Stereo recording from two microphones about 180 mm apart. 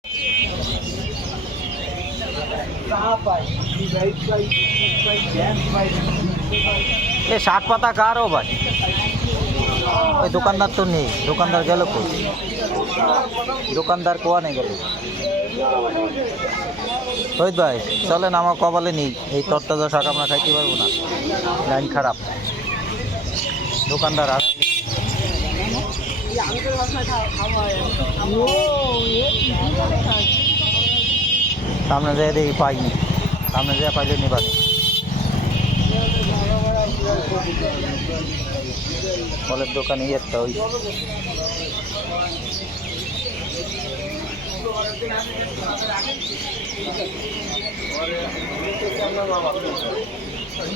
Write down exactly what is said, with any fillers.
এ শাক পাতা কারও ভাই? ওই দোকানদার তো নেই, দোকানদার গেল কই? দোকানদার কোয়া নেই গেল। শহীদ ভাই চলেন, আমার কপালে নেই এই তরতাজা শাক, আমরা খাইতে পারবো না, লাইন খারাপ। দোকানদার আর সামনে যেয়ে দেখি পাইনি, সামনে যেয়ে পাইলে নিবাস। ফলের দোকানে একটা ওই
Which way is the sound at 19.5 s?
5° right (ahead or behind).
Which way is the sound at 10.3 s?
15° right (ahead or behind).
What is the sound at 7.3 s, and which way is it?
Speech, 5° left (ahead or behind).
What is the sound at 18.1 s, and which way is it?
Speech, 15° right (ahead or behind).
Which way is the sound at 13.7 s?
20° right (ahead or behind).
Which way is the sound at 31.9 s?
Centre (ahead or behind).